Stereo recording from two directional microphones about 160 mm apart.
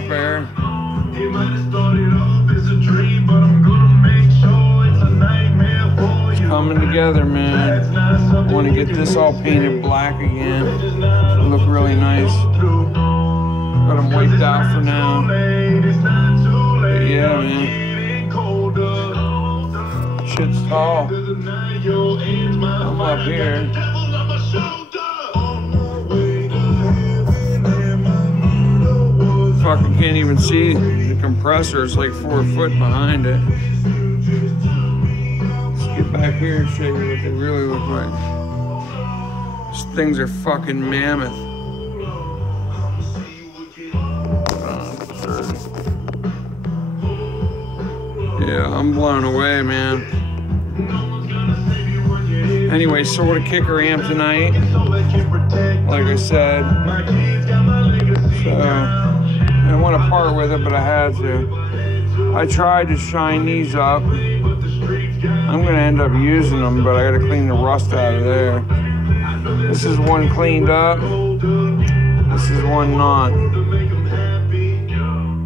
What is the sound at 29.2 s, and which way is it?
Speech, 25° left (ahead or behind).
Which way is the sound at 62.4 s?
15° left (ahead or behind).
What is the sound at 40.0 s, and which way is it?
Speech, 20° left (ahead or behind).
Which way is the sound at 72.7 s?
20° left (ahead or behind).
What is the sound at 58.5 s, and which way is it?
Music, 45° left (ahead or behind).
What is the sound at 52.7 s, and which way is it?
Speech, 30° left (ahead or behind).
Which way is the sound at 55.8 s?
25° left (ahead or behind).